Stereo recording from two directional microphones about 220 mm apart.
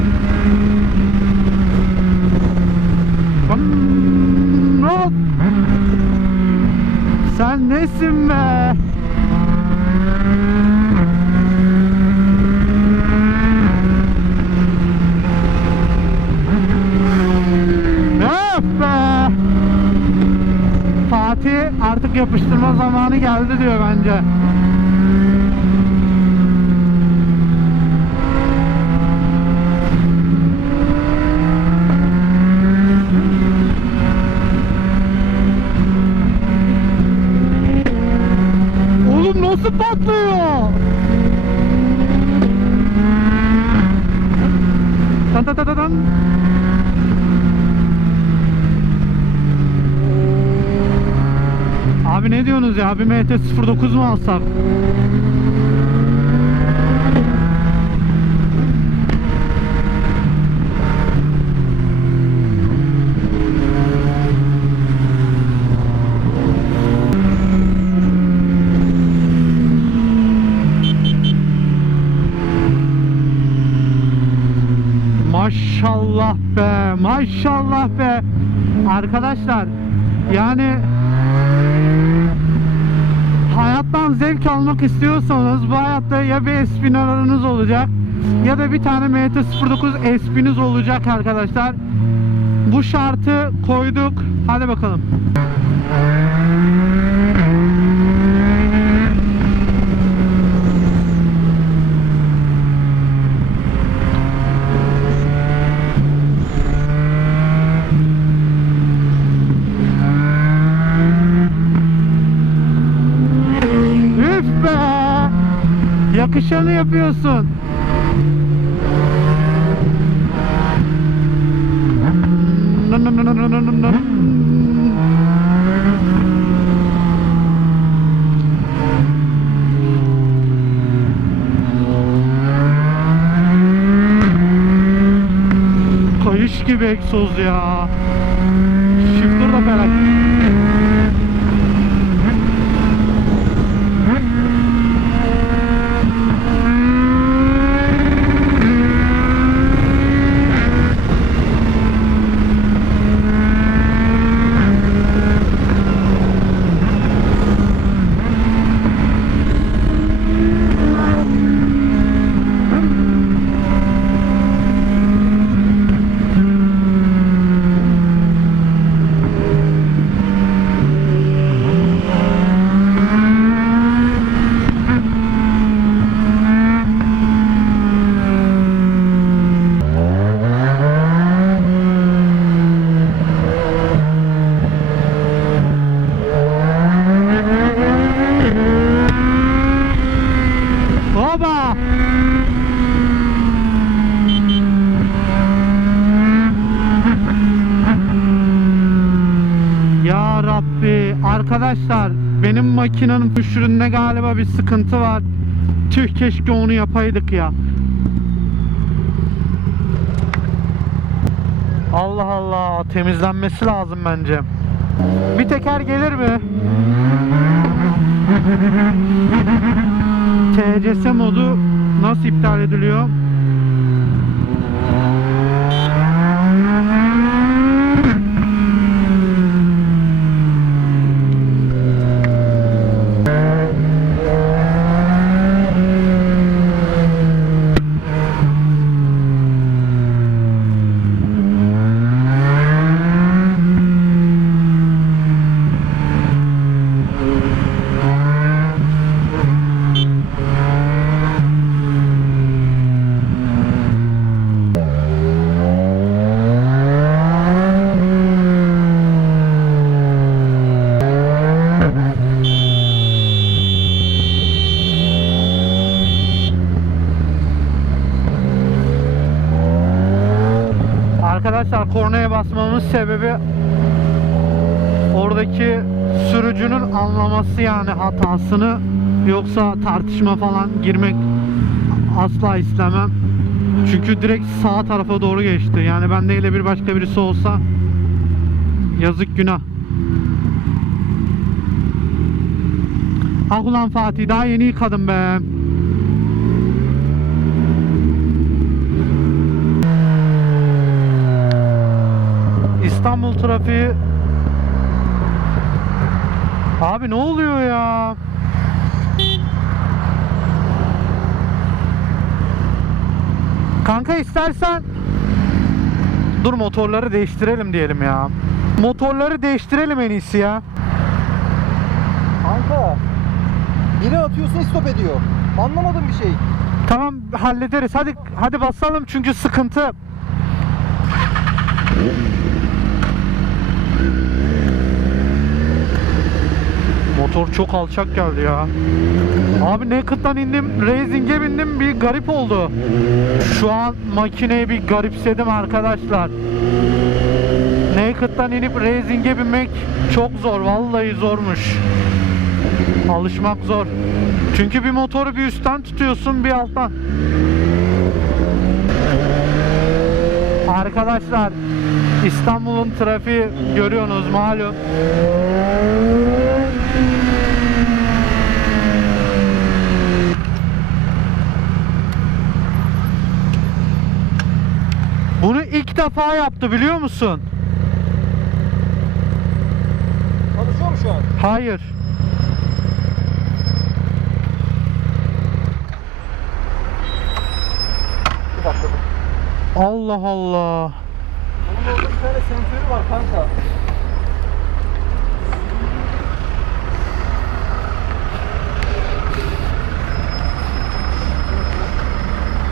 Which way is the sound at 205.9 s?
5° right (ahead or behind).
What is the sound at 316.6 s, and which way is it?
Speech, 5° right (ahead or behind).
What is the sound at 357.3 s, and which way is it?
Vehicle, 10° right (ahead or behind).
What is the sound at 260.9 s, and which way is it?
Vehicle, 10° right (ahead or behind).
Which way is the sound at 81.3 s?
10° right (ahead or behind).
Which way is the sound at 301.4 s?
5° right (ahead or behind).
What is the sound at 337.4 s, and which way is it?
Speech, 10° right (ahead or behind).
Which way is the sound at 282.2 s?
10° right (ahead or behind).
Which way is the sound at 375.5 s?
5° right (ahead or behind).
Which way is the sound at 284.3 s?
5° right (ahead or behind).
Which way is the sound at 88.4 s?
10° right (ahead or behind).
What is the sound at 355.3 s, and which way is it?
Speech, 10° right (ahead or behind).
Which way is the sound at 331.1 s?
10° right (ahead or behind).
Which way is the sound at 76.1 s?
5° right (ahead or behind).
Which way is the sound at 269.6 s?
15° right (ahead or behind).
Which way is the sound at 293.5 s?
5° right (ahead or behind).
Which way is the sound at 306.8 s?
10° right (ahead or behind).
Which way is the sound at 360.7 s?
5° right (ahead or behind).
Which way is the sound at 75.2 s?
10° right (ahead or behind).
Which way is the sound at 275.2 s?
10° right (ahead or behind).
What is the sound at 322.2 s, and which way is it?
Vehicle, 20° right (ahead or behind).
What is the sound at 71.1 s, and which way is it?
Vehicle, 5° right (ahead or behind).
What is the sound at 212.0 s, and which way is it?
Speech, 10° right (ahead or behind).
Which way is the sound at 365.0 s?
10° right (ahead or behind).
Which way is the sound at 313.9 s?
5° right (ahead or behind).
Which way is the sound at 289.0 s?
10° right (ahead or behind).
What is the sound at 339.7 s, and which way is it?
Speech, 10° right (ahead or behind).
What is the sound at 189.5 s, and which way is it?
Vehicle, 10° right (ahead or behind).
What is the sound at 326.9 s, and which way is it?
Speech, 10° right (ahead or behind).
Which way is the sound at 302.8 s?
10° right (ahead or behind).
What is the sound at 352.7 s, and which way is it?
Speech, 10° right (ahead or behind).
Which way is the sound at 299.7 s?
10° right (ahead or behind).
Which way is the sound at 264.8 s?
5° right (ahead or behind).